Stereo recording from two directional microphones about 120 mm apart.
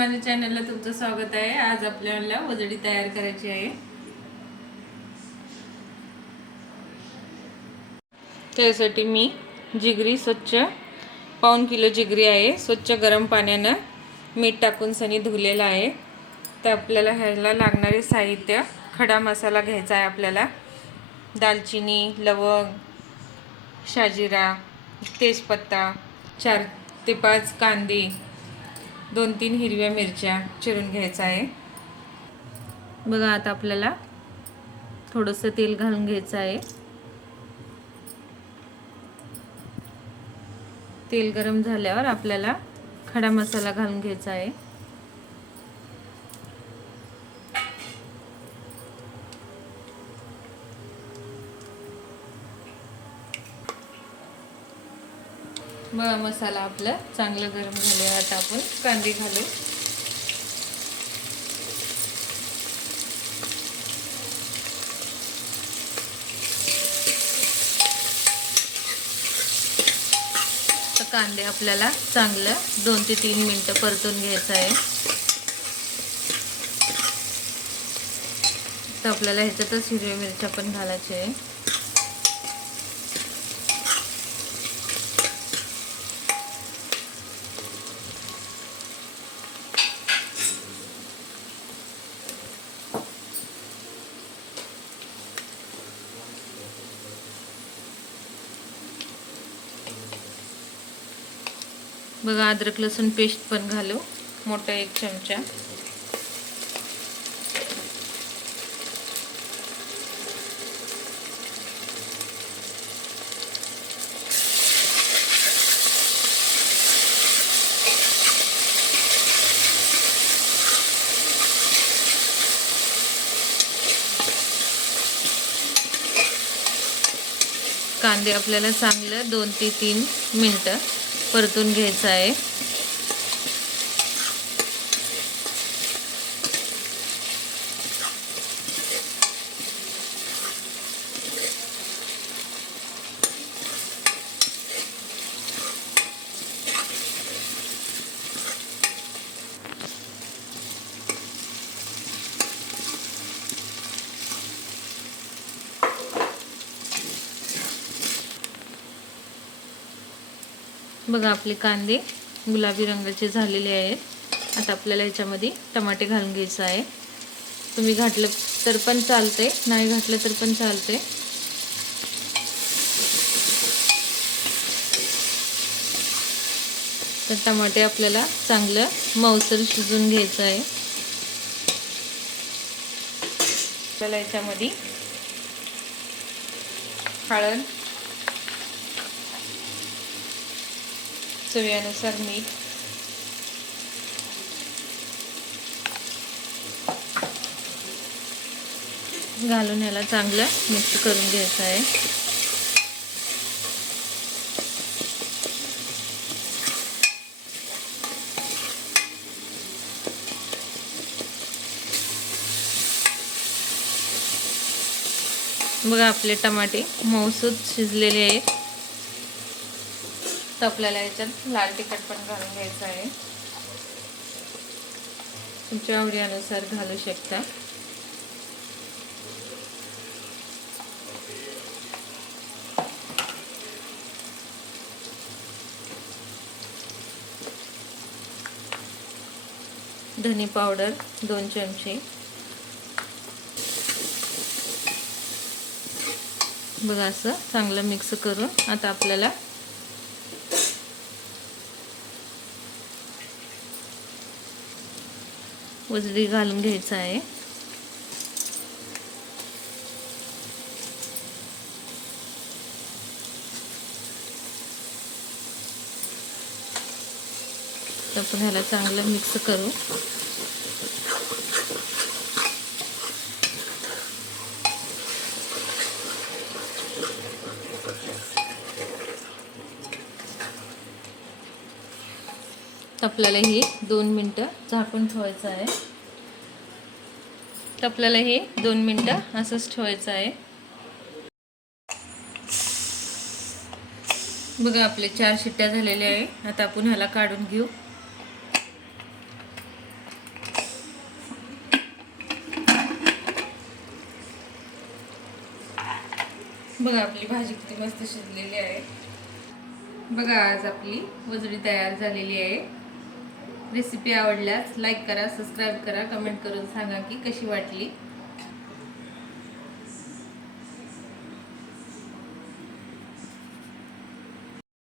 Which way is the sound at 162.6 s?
25° left (ahead or behind).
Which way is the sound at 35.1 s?
5° right (ahead or behind).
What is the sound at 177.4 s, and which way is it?
Frying, 40° left (ahead or behind).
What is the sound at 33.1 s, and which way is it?
A woman's voice, 10° right (ahead or behind).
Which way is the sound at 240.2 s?
20° left (ahead or behind).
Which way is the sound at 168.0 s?
35° left (ahead or behind).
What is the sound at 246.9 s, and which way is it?
Stir, 25° left (ahead or behind).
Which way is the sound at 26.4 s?
40° left (ahead or behind).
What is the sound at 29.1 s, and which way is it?
A woman's voice, 45° left (ahead or behind).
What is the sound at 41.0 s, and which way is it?
A woman's voice, 10° right (ahead or behind).